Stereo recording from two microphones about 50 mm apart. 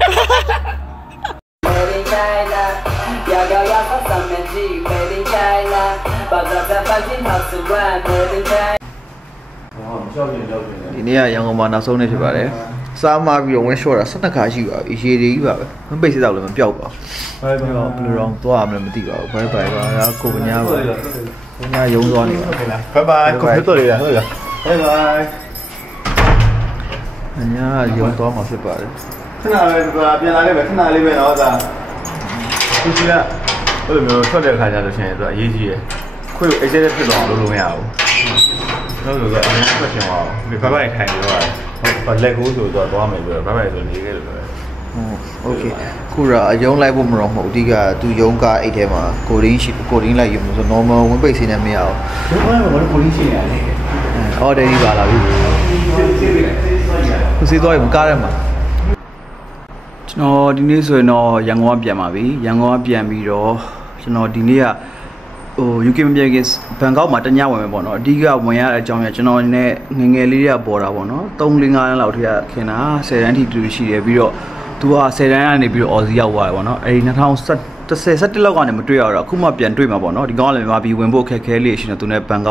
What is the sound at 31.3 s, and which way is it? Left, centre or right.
Speech, centre.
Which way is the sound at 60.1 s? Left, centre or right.
Centre.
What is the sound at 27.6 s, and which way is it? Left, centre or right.
Speech, right.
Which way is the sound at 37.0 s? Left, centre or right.
Centre.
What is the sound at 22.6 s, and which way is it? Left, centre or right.
Speech, centre.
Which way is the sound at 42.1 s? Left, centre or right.
Right.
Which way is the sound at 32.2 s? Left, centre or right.
Left.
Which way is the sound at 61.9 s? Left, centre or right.
Centre.